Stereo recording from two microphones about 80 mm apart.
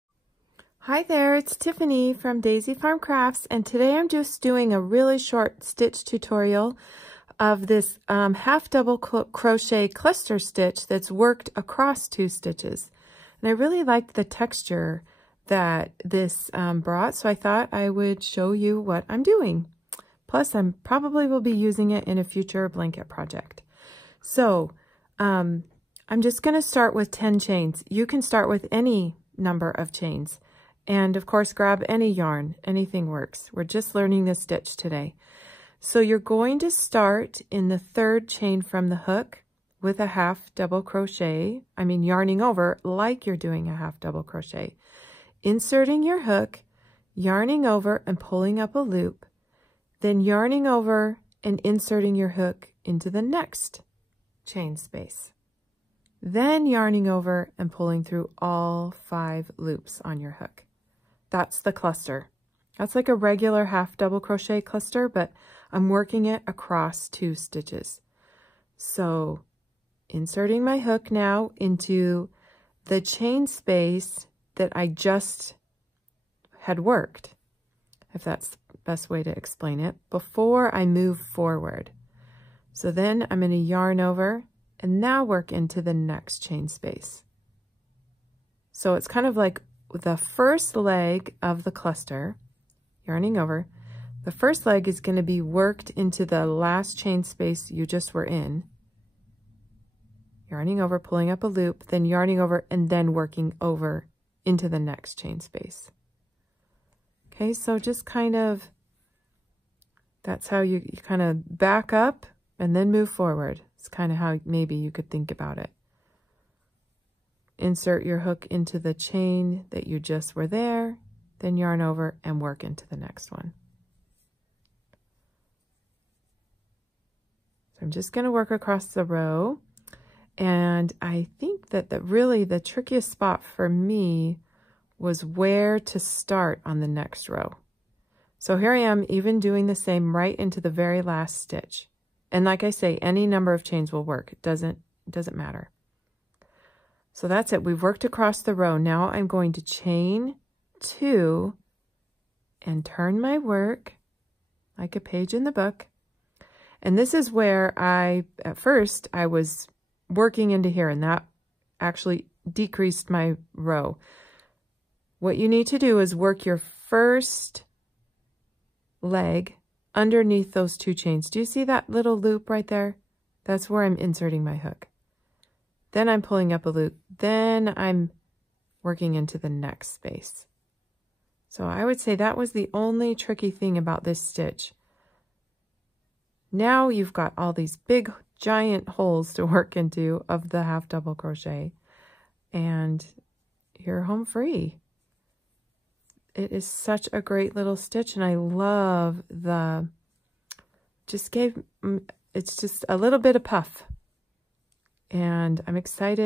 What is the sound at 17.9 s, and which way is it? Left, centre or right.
Speech, right.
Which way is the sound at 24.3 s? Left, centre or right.
Right.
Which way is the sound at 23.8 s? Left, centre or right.
Right.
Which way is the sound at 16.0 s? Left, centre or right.
Right.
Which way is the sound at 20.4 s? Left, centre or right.
Right.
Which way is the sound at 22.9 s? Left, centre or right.
Right.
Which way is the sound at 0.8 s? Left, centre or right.
Right.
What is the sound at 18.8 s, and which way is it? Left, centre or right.
Speech, right.